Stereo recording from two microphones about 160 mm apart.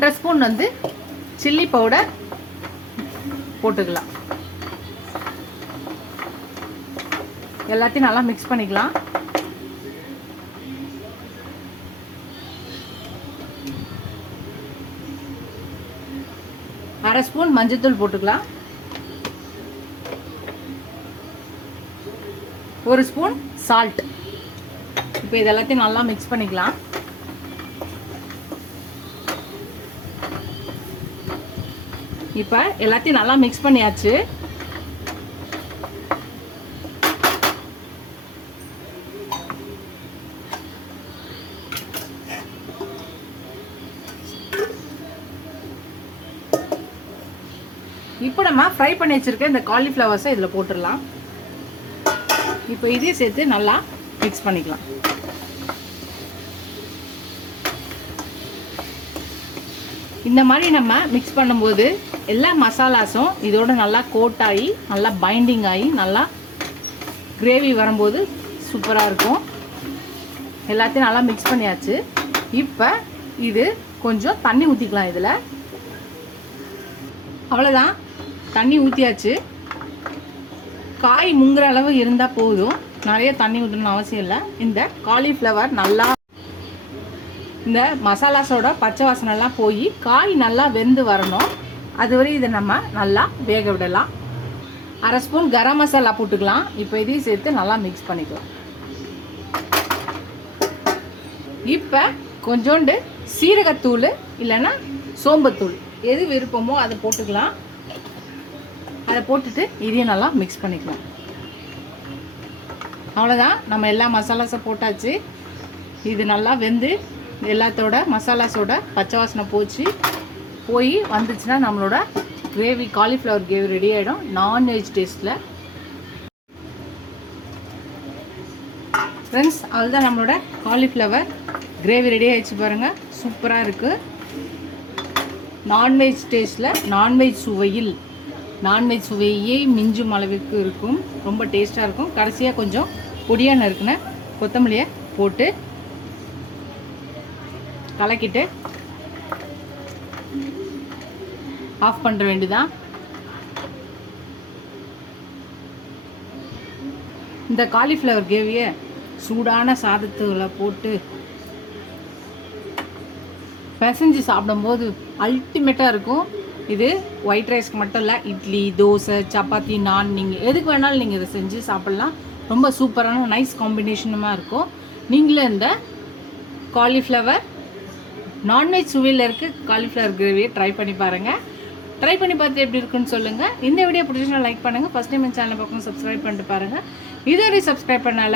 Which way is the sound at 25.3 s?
40° left (ahead or behind).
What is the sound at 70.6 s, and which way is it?
A woman's voice, 15° left (ahead or behind).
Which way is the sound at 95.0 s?
30° left (ahead or behind).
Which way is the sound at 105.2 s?
20° left (ahead or behind).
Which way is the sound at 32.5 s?
35° left (ahead or behind).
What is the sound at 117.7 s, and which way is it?
A woman's voice, 45° left (ahead or behind).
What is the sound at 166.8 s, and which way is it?
A woman's voice, 35° left (ahead or behind).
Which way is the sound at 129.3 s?
30° left (ahead or behind).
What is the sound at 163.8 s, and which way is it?
A woman's voice, 35° left (ahead or behind).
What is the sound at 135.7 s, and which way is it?
Speech, 45° left (ahead or behind).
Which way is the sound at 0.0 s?
15° left (ahead or behind).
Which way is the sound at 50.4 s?
35° left (ahead or behind).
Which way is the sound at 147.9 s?
35° left (ahead or behind).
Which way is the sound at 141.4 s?
45° left (ahead or behind).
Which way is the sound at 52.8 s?
45° left (ahead or behind).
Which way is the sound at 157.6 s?
35° left (ahead or behind).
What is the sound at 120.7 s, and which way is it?
Speech, 10° left (ahead or behind).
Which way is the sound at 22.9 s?
10° left (ahead or behind).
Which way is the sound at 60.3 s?
40° left (ahead or behind).